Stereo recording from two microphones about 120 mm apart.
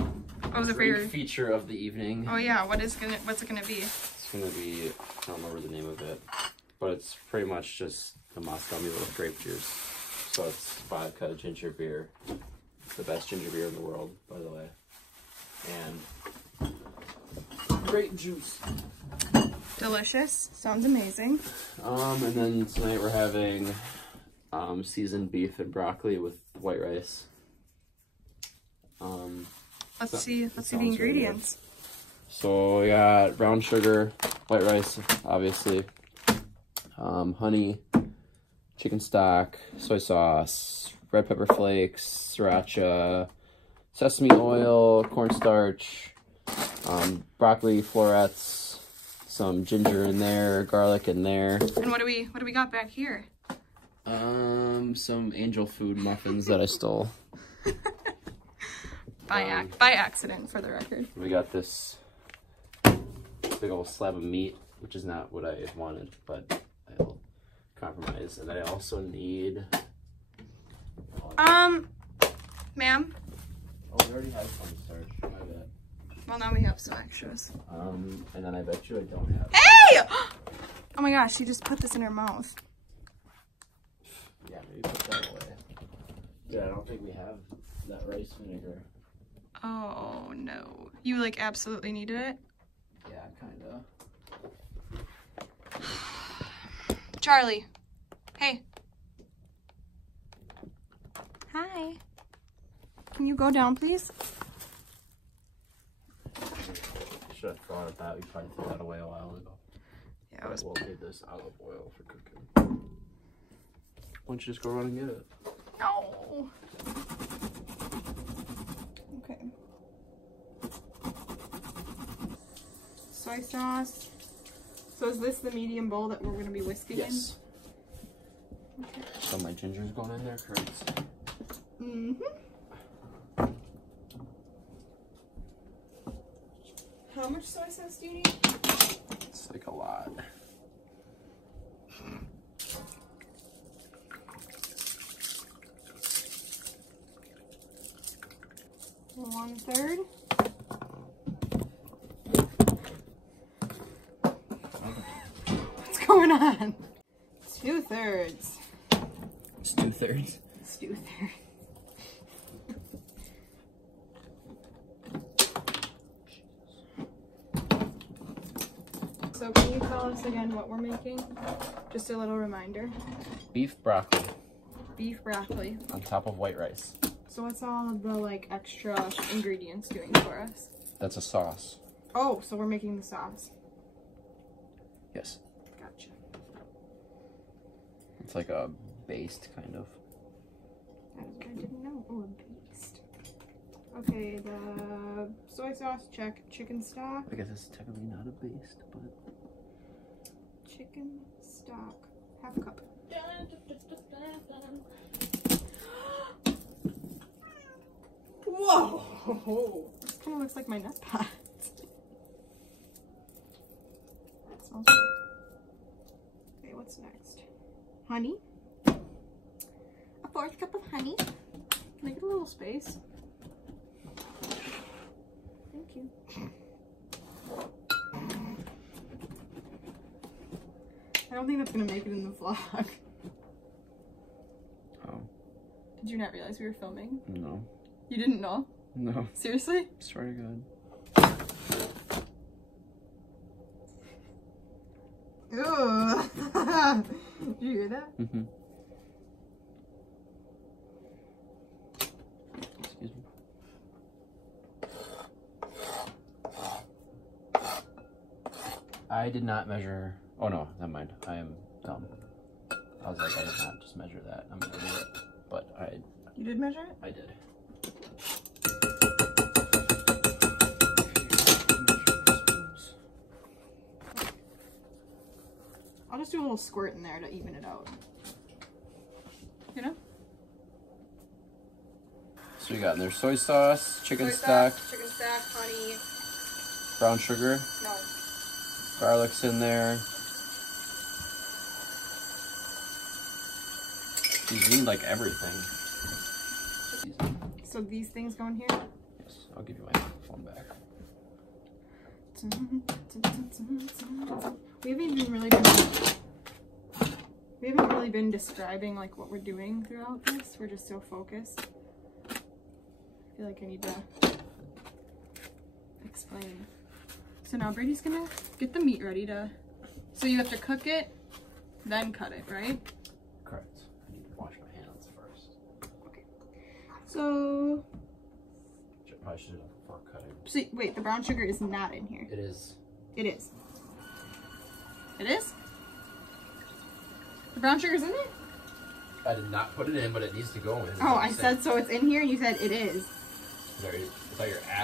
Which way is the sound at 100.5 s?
40° right (ahead or behind).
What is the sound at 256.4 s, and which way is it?
Filing, 30° left (ahead or behind).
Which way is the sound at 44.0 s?
55° left (ahead or behind).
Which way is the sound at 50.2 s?
25° left (ahead or behind).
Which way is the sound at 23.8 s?
5° left (ahead or behind).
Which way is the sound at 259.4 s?
5° left (ahead or behind).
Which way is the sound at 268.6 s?
30° left (ahead or behind).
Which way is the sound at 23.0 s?
45° left (ahead or behind).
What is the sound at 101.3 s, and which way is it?
Speech, 15° left (ahead or behind).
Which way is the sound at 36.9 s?
35° left (ahead or behind).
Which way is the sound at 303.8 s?
55° left (ahead or behind).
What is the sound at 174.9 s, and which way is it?
Speech, 10° left (ahead or behind).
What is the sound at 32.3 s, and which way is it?
Speech, 75° left (ahead or behind).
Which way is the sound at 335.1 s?
5° left (ahead or behind).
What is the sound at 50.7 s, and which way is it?
Speech, 35° left (ahead or behind).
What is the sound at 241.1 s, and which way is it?
Power windows, 60° left (ahead or behind).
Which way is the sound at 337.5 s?
Centre (ahead or behind).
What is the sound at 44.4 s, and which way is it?
Speech, 45° left (ahead or behind).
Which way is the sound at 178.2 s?
10° left (ahead or behind).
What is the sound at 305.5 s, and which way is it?
Speech, 40° left (ahead or behind).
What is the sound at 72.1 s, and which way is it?
Crumpling, 20° left (ahead or behind).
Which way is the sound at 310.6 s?
10° right (ahead or behind).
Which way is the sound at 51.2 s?
50° left (ahead or behind).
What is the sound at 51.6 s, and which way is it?
Speech, centre (ahead or behind).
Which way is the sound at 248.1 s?
15° right (ahead or behind).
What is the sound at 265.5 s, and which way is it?
Speech, 5° right (ahead or behind).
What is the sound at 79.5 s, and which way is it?
Speech, centre (ahead or behind).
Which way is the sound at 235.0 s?
20° right (ahead or behind).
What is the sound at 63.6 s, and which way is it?
Speech, centre (ahead or behind).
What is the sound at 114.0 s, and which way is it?
Music, centre (ahead or behind).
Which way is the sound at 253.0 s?
20° right (ahead or behind).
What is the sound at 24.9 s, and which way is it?
Speech, 15° left (ahead or behind).